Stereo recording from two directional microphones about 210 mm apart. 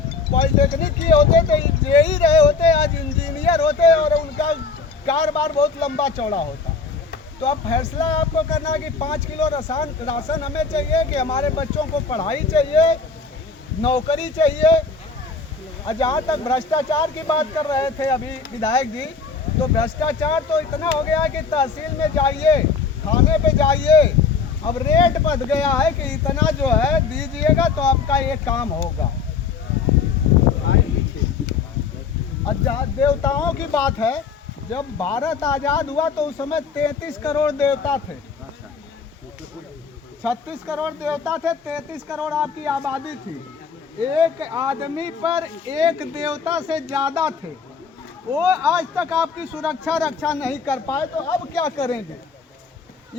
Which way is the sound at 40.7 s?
10° right (ahead or behind).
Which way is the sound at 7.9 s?
25° left (ahead or behind).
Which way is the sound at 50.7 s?
15° left (ahead or behind).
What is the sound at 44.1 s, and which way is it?
Speech, 20° right (ahead or behind).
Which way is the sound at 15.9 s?
20° left (ahead or behind).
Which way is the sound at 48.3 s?
10° right (ahead or behind).